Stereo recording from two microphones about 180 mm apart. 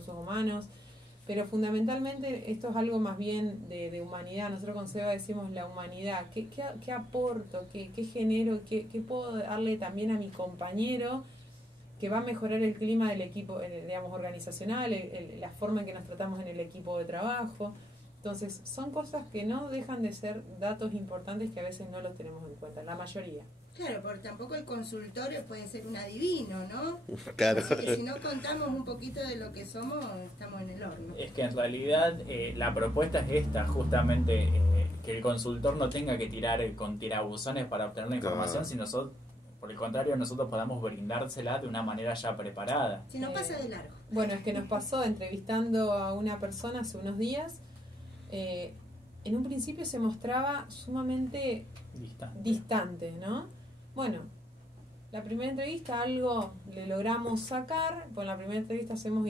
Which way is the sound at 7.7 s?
25° right (ahead or behind).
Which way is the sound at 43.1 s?
65° left (ahead or behind).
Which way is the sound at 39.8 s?
20° left (ahead or behind).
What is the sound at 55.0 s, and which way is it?
A woman's voice, 25° right (ahead or behind).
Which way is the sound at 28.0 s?
65° left (ahead or behind).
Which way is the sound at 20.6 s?
25° right (ahead or behind).